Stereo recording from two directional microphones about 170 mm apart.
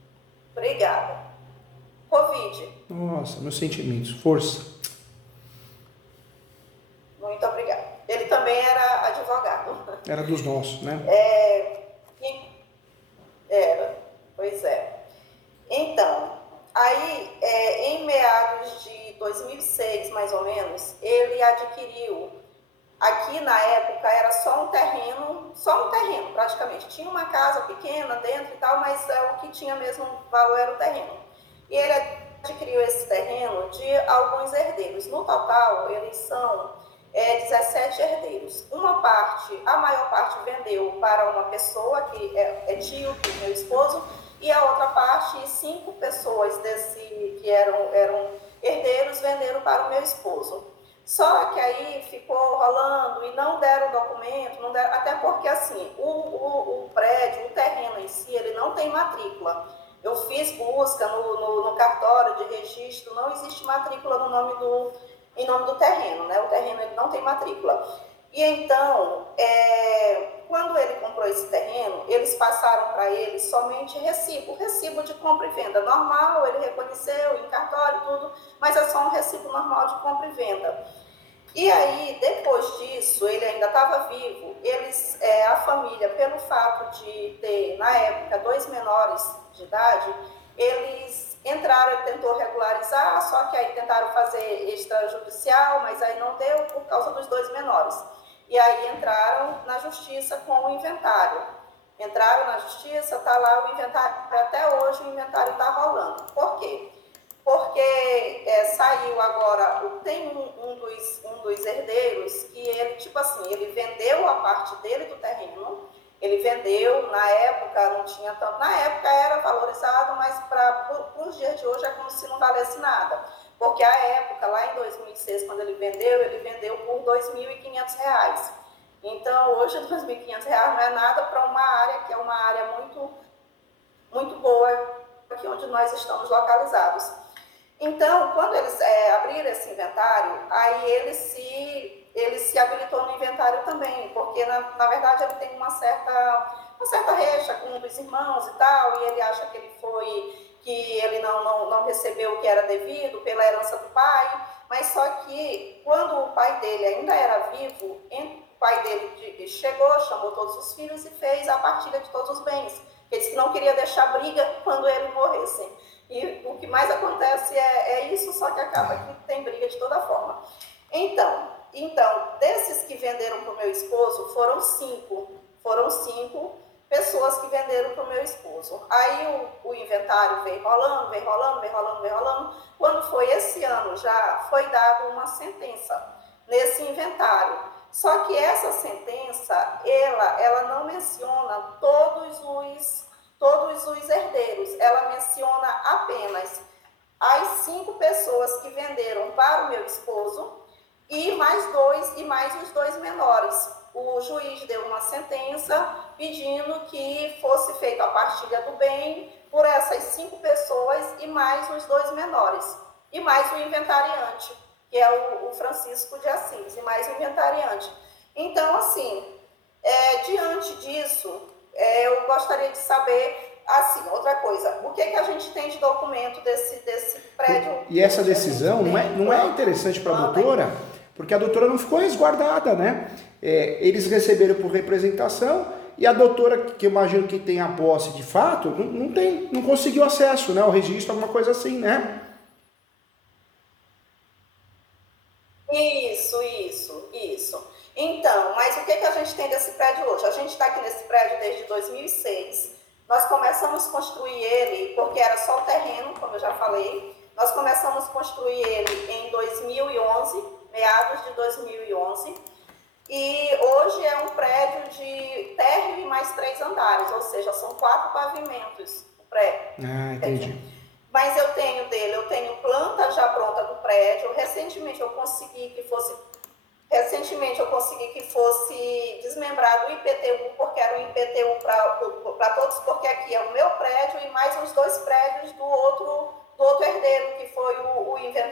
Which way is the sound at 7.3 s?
20° left (ahead or behind).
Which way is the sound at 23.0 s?
20° left (ahead or behind).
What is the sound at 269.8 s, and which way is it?
Beatboxing, 20° right (ahead or behind).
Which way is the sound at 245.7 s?
20° left (ahead or behind).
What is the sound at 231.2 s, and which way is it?
A man's voice, 15° right (ahead or behind).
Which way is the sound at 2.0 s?
20° left (ahead or behind).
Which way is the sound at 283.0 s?
20° left (ahead or behind).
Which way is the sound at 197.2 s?
20° left (ahead or behind).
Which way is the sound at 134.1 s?
20° left (ahead or behind).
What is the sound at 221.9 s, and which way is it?
A woman's voice, 20° left (ahead or behind).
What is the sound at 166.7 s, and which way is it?
A woman's voice, 20° left (ahead or behind).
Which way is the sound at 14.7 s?
20° left (ahead or behind).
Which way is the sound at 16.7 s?
20° left (ahead or behind).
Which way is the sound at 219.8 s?
20° left (ahead or behind).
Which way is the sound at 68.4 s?
20° left (ahead or behind).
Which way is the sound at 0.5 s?
20° left (ahead or behind).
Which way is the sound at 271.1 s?
20° left (ahead or behind).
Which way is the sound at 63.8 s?
20° left (ahead or behind).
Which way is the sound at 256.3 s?
20° left (ahead or behind).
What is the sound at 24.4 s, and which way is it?
A woman's voice, 20° left (ahead or behind).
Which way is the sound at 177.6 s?
20° left (ahead or behind).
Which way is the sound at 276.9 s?
20° left (ahead or behind).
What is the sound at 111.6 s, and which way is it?
A woman's voice, 20° left (ahead or behind).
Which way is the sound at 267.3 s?
20° left (ahead or behind).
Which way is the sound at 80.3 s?
20° left (ahead or behind).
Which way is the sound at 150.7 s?
20° left (ahead or behind).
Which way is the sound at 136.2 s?
20° left (ahead or behind).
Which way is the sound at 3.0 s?
15° right (ahead or behind).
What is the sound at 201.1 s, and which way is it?
A woman's voice, 20° left (ahead or behind).